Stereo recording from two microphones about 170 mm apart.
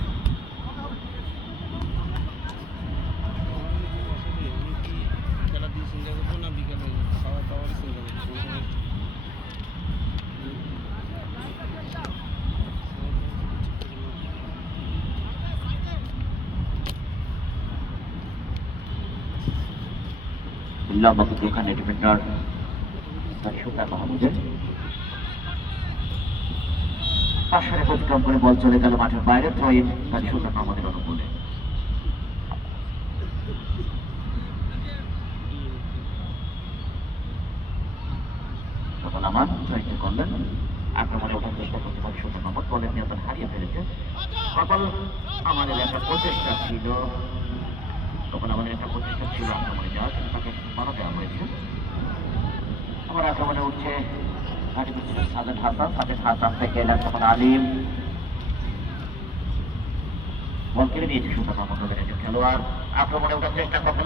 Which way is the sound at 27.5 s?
40° right (ahead or behind).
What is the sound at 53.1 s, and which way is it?
Speech, 45° right (ahead or behind).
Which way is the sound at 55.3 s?
35° right (ahead or behind).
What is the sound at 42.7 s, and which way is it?
Speech, 45° right (ahead or behind).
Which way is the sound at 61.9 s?
50° right (ahead or behind).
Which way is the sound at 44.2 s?
55° right (ahead or behind).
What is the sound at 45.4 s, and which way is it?
Speech, 50° right (ahead or behind).